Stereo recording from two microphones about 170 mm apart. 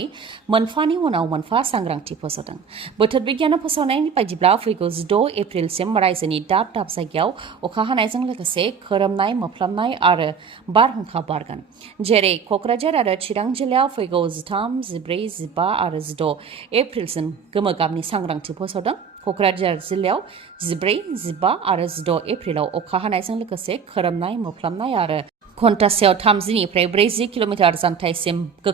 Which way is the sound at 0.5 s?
30° right (ahead or behind).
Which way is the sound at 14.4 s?
30° right (ahead or behind).